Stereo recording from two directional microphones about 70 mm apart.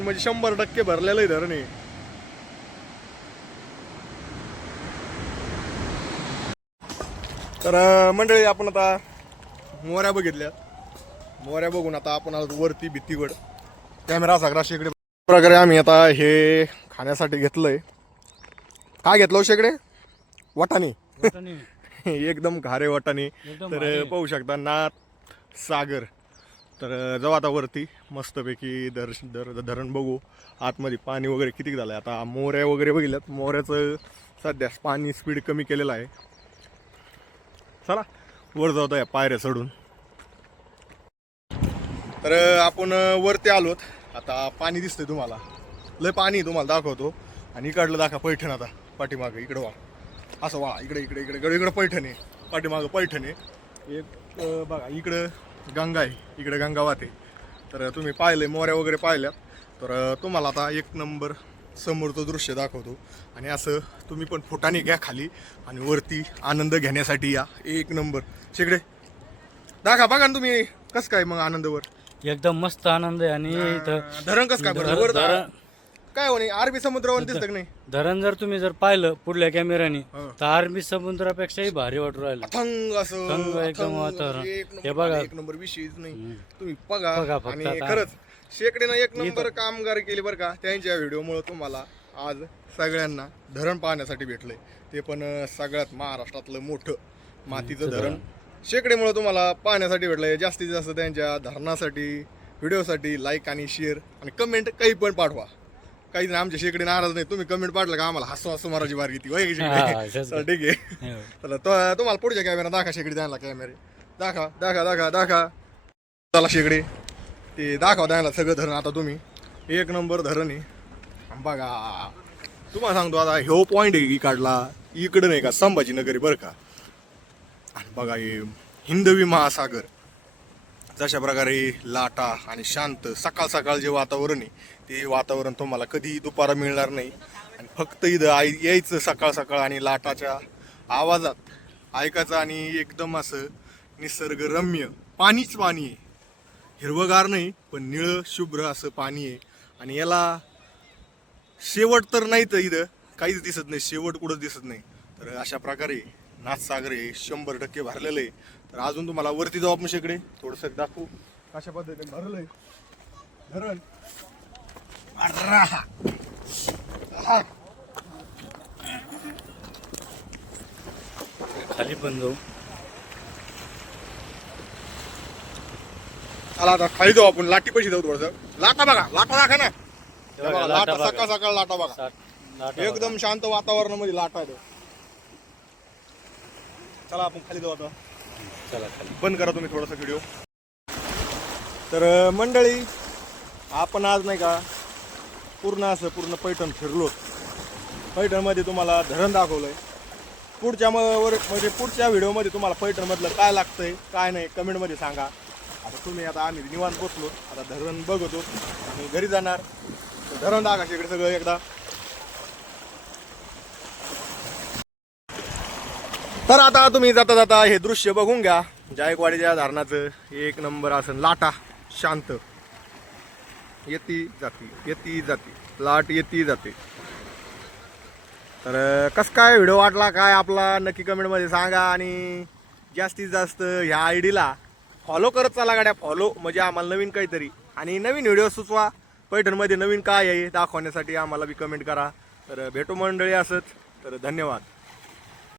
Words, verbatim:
म्हणजे शंभर टक्के भरलेलं आहे धरण आहे. तर मंडळी आपण आता मोऱ्या बघितल्या. मोऱ्या बघून आता आपण वरती भीतीगड कॅमेरा सागरा शेकडे प्रकारे आम्ही आता हे खाण्यासाठी घेतलंय. काय घेतलं शेकडे? वाटाणे. एकदम खारे वाटाणे. तर पाहू शकता नाथ सागर. तर जाऊ आता वरती मस्तपैकी दर दर धरण बघू. आतमध्ये पाणी वगैरे किती झालं आहे. आता मोऱ्या वगैरे बघितल्यात. मोऱ्याचं सध्या पाणी स्पीड कमी केलेलं आहे. चला वर जाऊ या पायऱ्या चढून. तर आपण वरती आलोत. आता पाणी दिसतंय तुम्हाला. लय पाणी तुम्हाला दाखवतो. आणि इकडलं दाखवा पैठण. आता पाठीमागं इकडं वा असं वा इकडे इकडे इकडे इकडे इकडं पैठण आहे. पाठीमागं पैठण आहे. एक बघा इकडं गंगा आहे. इकडे गंगा वाहते. तर तुम्ही पाहिलंय मोऱ्या वगैरे पाहिल्यात. तर तुम्हाला आता एक नंबर समोरचं दृश्य दाखवतो. आणि असं तुम्ही पण फुटाने घ्या खाली आणि वरती आनंद घेण्यासाठी या. एक नंबर शेकडे दाखवा. बघा ना तुम्ही कसं काय मग आनंदवर. एकदम मस्त आनंद आहे. आणि धरण कसं काय बरं काय होणे अरबी समुद्रावर दिसत नाही धरण. जर तुम्ही जर पाहिलं पुढल्या कॅमेऱ्याने तर अरबी समुद्रापेक्षाही भारी वाटू राहिलं. थंग असं एकदम वातावरण. हे बघा एक नंबर विषयच नाही. तुम्ही बघा. आणि खरंच शेकडेनं एक नंबर कामगार केली बरं का. त्यांच्या व्हिडिओमुळे तुम्हाला आज सगळ्यांना धरण पाहण्यासाठी भेटलंय. ते पण सगळ्यात महाराष्ट्रातलं मोठं मातीचं धरण शेकडेमुळे तुम्हाला पाहण्यासाठी भेटलंय. जास्तीत जास्त त्यांच्या धरणासाठी व्हिडिओसाठी लाईक आणि शेअर आणि कमेंट काही पण पाठवा. काही नाही आमच्या शेकडे नाराज नाही. तुम्ही कमेंट पाठलं का आम्हाला हसू हसू मारायची बार घेतली. ठीक आहे. तर तुम्हाला पुढच्या कॅमेरा दाखवा. शेकडे द्यायला कॅमेरे दाखवा दाखवा दाखवा दाखवा. चला शेकडे ते दाखवा द्यायला सगळं धरण. आता तुम्ही एक नंबर धरण आहे बघा. तुम्हाला सांगतो आता ह्यो पॉईंट आहे इकडला. इकडं नाही का संभाजीनगर बरं का. आणि बघा हे हिंदवी महासागर. जशा प्रकारे लाटा आणि शांत सकाळ सकाळ जे वातावरण आहे ते वातावरण तुम्हाला कधी दुपारा मिळणार नाही. आणि फक्त इथं यायचं सकाळ सकाळ आणि लाटाच्या आवाजात ऐकायचं. आणि एकदम असं निसर्गरम्य पाणीच पाणी आहे. हिरवगार नाही पण निळं शुभ्र असं पाणी आहे. आणि याला शेवट तर नाही तर इथं काहीच दिसत नाही. शेवट कुठंच दिसत नाही. तर अशा प्रकारे नाथसागर हे शंभर टक्के भरलेलं आहे. तर अजून तुम्हाला वरती जाऊ आपण शेकडे थोडंसं दाखवू कशा पद्धतीने भरलंय धरण. खाली पण जाऊ. चला आता खाली जाऊ आपण. लाटी पैसे जाऊ थोडस. लाटा बघा. लाटा दाखा ना. लाटा सकाळ सकाळ लाटा बघा. एकदम शांत वातावरणामध्ये लाटा आहे. चला आपण खाली जाऊ आता. चला खाली बंद करा तुम्ही थोडासा व्हिडिओ. तर मंडळी आपण आज नाही का पूर्ण असं पूर्ण पैठण फिरलो. पैठणमध्ये तुम्हाला धरण दाखवलंय. पुढच्या वर म्हणजे पुढच्या व्हिडिओमध्ये तुम्हाला पैठणमधलं काय लागतंय काय नाही कमेंटमध्ये सांगा. आता तुम्ही आता आम्ही निवांत पोचलो. आता धरण बघतो आणि घरी जाणार. धरण दाखवा इकडे सगळं एकदा. तर आता तुम्ही जाता जाता हे दृश्य बघून घ्या जायकवाडीच्या धरणाचं. एक नंबर असं लाटा शांत येती जाती येती जाती लाट येती जाते. तर कसं काय व्हिडिओ वाटला काय आपला नक्की कमेंटमध्ये सांगा. आणि जास्तीत जास्त ह्या आय डीला फॉलो करत चला गाड्या. फॉलो म्हणजे आम्हाला नवीन काहीतरी आणि नवीन व्हिडिओ सुचवा. पैठणमध्ये नवीन काय आहे दाखवण्यासाठी आम्हाला बी कमेंट करा. तर भेटू मंडळी असंच. तर धन्यवाद.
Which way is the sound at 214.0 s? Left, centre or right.
Right.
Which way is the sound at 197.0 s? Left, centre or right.
Right.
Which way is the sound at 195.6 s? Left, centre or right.
Centre.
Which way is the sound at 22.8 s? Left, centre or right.
Centre.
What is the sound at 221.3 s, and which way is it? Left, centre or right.
Speech, centre.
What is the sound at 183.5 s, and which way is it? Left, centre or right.
A man's voice, left.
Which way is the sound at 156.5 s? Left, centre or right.
Centre.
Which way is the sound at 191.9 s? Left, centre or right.
Centre.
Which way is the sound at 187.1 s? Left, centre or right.
Right.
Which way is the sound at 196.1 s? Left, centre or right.
Centre.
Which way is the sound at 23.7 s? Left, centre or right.
Right.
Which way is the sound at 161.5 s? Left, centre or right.
Centre.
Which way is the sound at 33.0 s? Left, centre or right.
Left.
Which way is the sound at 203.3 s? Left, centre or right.
Centre.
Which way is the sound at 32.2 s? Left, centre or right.
Left.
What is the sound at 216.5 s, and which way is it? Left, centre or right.
Speech, left.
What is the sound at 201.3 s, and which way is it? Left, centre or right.
Speech, right.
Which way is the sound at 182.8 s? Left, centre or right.
Centre.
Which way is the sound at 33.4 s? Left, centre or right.
Left.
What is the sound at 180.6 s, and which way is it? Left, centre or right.
A man's voice, centre.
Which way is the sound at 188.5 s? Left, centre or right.
Centre.